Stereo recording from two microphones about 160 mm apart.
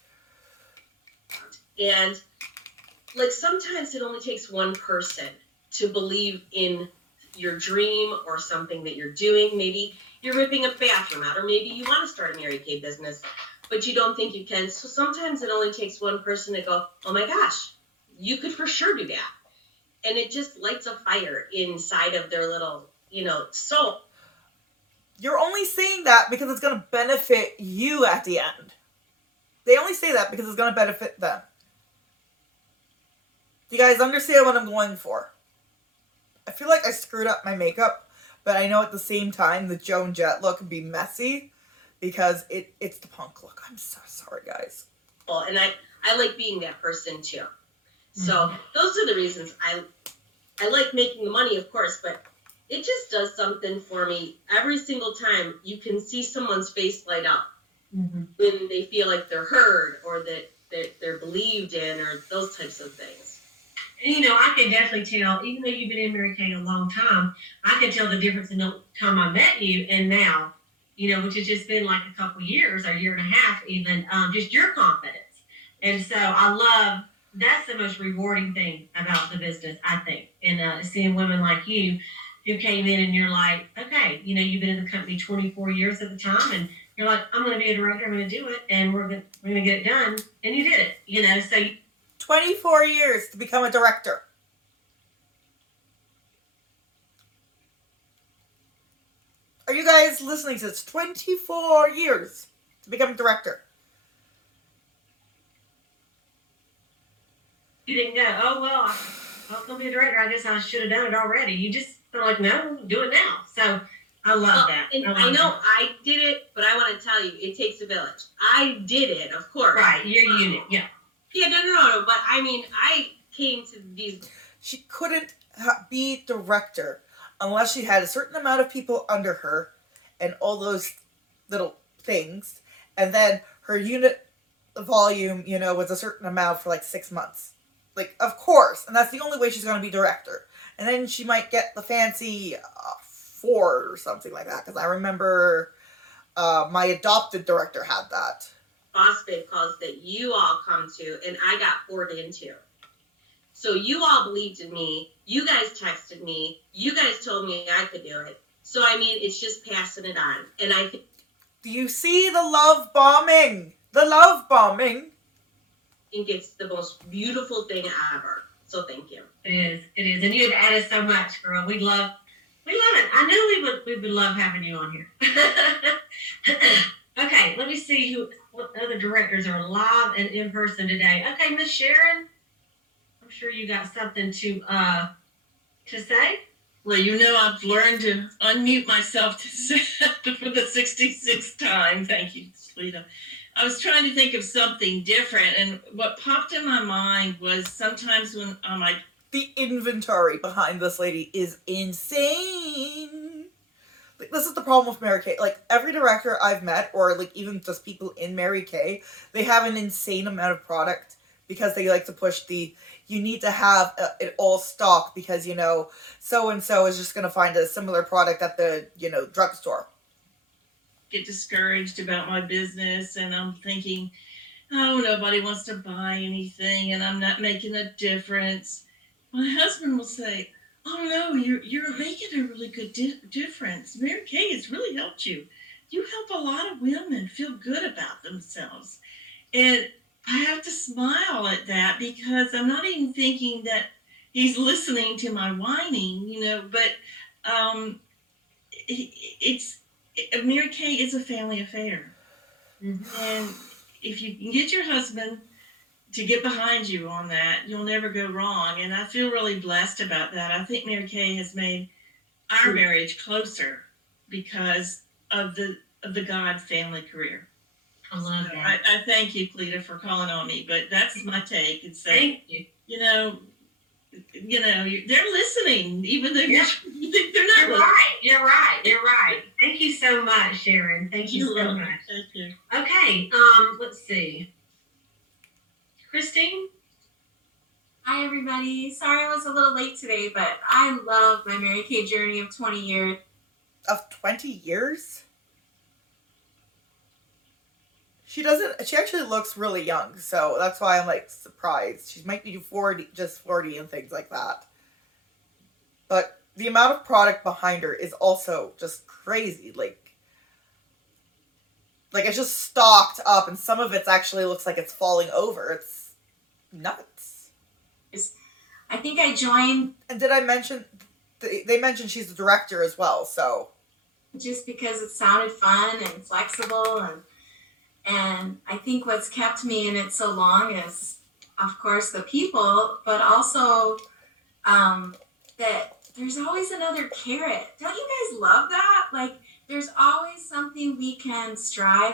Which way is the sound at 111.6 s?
60° left (ahead or behind).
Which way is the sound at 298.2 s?
20° right (ahead or behind).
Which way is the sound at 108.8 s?
20° right (ahead or behind).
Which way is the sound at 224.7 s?
35° left (ahead or behind).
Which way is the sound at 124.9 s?
20° right (ahead or behind).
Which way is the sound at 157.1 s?
40° left (ahead or behind).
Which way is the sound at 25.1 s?
20° right (ahead or behind).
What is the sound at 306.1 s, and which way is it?
Speech, 20° right (ahead or behind).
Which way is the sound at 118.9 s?
40° left (ahead or behind).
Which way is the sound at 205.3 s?
20° right (ahead or behind).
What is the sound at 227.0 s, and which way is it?
Speech, 40° left (ahead or behind).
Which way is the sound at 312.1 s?
20° right (ahead or behind).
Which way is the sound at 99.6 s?
20° right (ahead or behind).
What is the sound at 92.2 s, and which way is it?
A woman's voice, 20° right (ahead or behind).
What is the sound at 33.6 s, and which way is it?
Speech, 25° right (ahead or behind).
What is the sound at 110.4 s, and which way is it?
Speech, 40° left (ahead or behind).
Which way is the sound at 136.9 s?
20° right (ahead or behind).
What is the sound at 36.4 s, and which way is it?
Speech, 20° right (ahead or behind).